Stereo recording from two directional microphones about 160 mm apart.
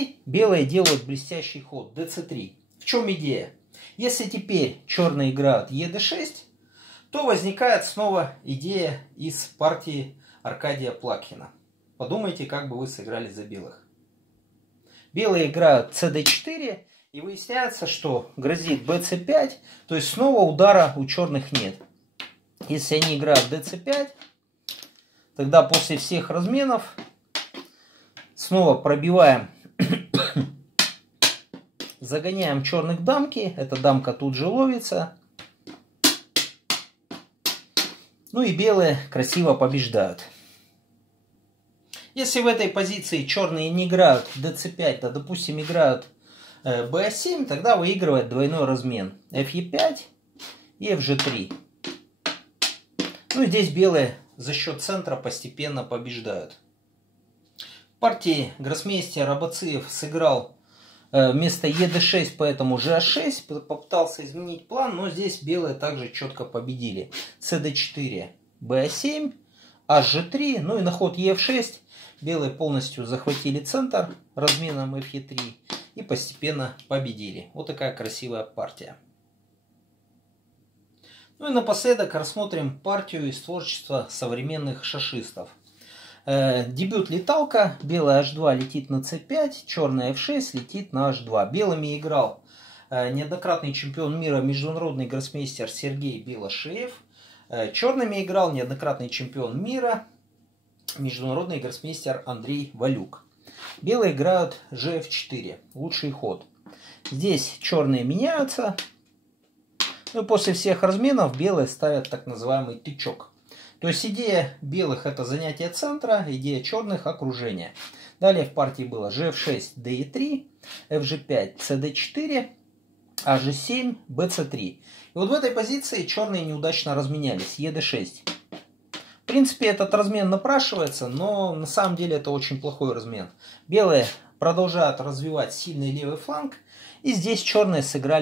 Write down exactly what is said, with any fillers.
Белые делают блестящий ход дэ цэ три. В чем идея? Если теперь черные играют е дэ шесть, то возникает снова идея из партии Аркадия Плакхина. Подумайте, как бы вы сыграли за белых. Белые играют цэ дэ четыре, и выясняется, что грозит бэ цэ пять, то есть снова удара у черных нет. Если они играют дэ цэ пять, тогда после всех разменов снова пробиваем, загоняем черных дамки, эта дамка тут же ловится. Ну и белые красиво побеждают. Если в этой позиции черные не играют дэ цэ пять, то, допустим, играют бэ а семь, тогда выигрывает двойной размен эф е пять и эф же три. Ну и здесь белые за счет центра постепенно побеждают. В партии гроссмейстер Абациев сыграл вместо е дэ шесть, поэтому же а шесть, попытался изменить план, но здесь белые также четко победили. цэ дэ четыре, бэ а семь, аш же три, ну и на ход е эф шесть белые полностью захватили центр разменом эф е три и постепенно победили. Вот такая красивая партия. Ну и напоследок рассмотрим партию из творчества современных шашистов. Э, дебют леталка. Белая аш два летит на цэ пять, черная эф шесть летит на аш два. Белыми играл э, неоднократный чемпион мира, международный гроссмейстер Сергей Белошеев. Э, черными играл неоднократный чемпион мира, международный гроссмейстер Андрей Валюк. Белые играют же эф четыре. Лучший ход. Здесь черные меняются. Ну и после всех разменов белые ставят так называемый тычок. То есть идея белых это занятие центра, идея черных окружение. Далее в партии было же эф шесть, дэ е три, эф же пять, цэ дэ четыре, аш же семь, бэ цэ три. И вот в этой позиции черные неудачно разменялись. е дэ шесть. В принципе, этот размен напрашивается, но на самом деле это очень плохой размен. Белые продолжают развивать сильный левый фланг. И здесь черные сыграли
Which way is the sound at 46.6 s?
25° right (ahead or behind).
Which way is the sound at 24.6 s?
15° right (ahead or behind).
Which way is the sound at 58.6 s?
30° right (ahead or behind).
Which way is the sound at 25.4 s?
5° right (ahead or behind).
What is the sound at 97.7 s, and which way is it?
Speech, 5° right (ahead or behind).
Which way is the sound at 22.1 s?
5° right (ahead or behind).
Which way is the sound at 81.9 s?
15° right (ahead or behind).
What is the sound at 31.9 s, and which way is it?
Speech, 15° right (ahead or behind).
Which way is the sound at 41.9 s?
Centre (ahead or behind).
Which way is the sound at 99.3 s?
25° right (ahead or behind).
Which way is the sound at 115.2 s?
30° right (ahead or behind).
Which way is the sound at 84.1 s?
Centre (ahead or behind).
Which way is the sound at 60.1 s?
5° right (ahead or behind).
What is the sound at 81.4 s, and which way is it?
Speech, 5° left (ahead or behind).